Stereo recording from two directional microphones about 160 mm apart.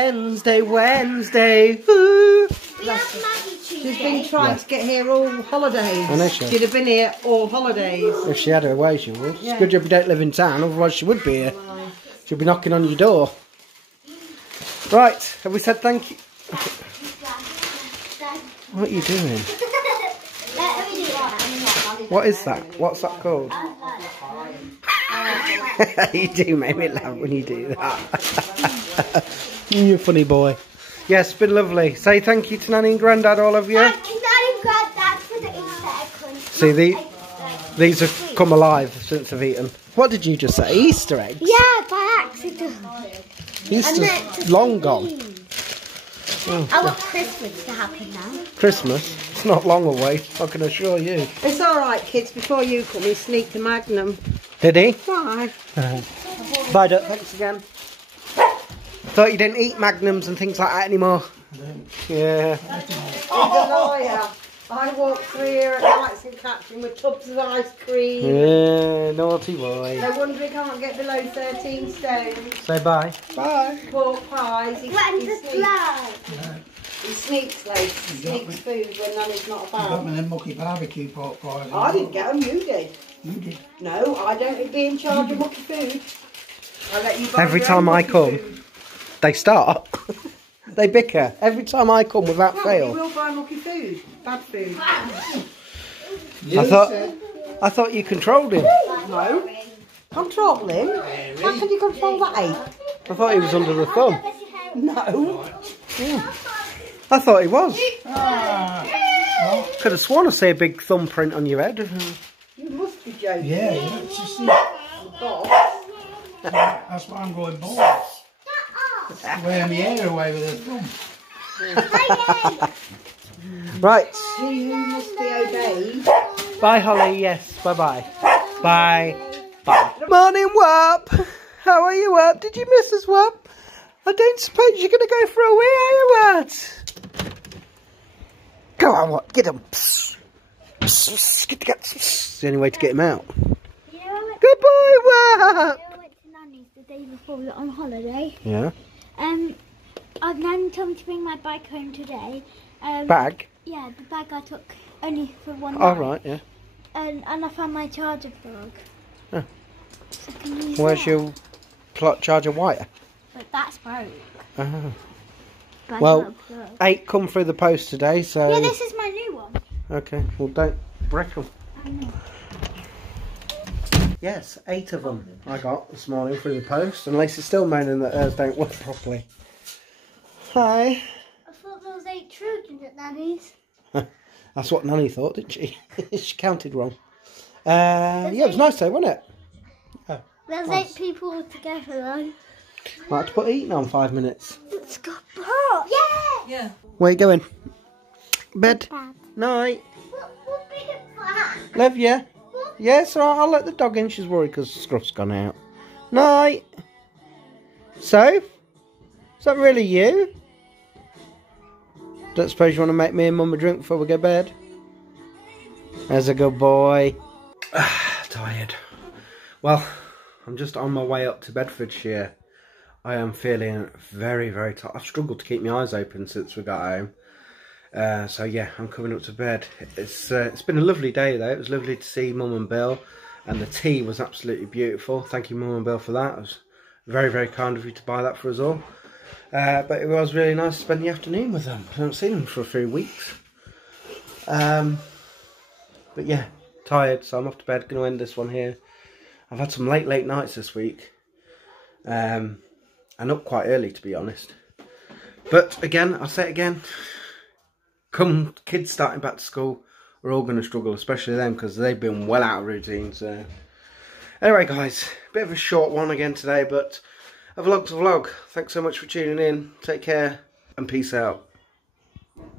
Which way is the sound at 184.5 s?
40° right (ahead or behind).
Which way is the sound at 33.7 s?
10° right (ahead or behind).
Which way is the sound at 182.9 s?
Centre (ahead or behind).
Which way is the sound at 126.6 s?
10° right (ahead or behind).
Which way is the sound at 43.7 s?
40° right (ahead or behind).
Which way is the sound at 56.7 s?
25° right (ahead or behind).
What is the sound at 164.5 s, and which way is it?
Speech, 15° right (ahead or behind).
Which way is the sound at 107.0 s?
15° right (ahead or behind).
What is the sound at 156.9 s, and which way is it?
A woman's voice, 40° right (ahead or behind).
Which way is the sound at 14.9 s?
15° right (ahead or behind).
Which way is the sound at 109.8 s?
10° right (ahead or behind).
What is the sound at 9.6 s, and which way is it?
Speech, 45° right (ahead or behind).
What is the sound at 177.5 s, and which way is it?
Speech, 10° left (ahead or behind).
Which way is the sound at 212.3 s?
5° right (ahead or behind).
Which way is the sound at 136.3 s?
10° right (ahead or behind).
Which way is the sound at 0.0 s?
30° right (ahead or behind).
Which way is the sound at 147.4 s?
30° right (ahead or behind).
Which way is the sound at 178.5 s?
Centre (ahead or behind).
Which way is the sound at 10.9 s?
45° right (ahead or behind).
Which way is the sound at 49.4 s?
10° right (ahead or behind).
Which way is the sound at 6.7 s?
65° right (ahead or behind).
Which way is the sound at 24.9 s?
10° right (ahead or behind).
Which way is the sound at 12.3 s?
25° right (ahead or behind).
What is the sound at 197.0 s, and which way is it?
Speech, 30° right (ahead or behind).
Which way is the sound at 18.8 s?
10° right (ahead or behind).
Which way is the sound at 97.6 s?
15° right (ahead or behind).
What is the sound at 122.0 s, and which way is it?
Speech, 35° right (ahead or behind).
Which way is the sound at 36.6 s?
5° right (ahead or behind).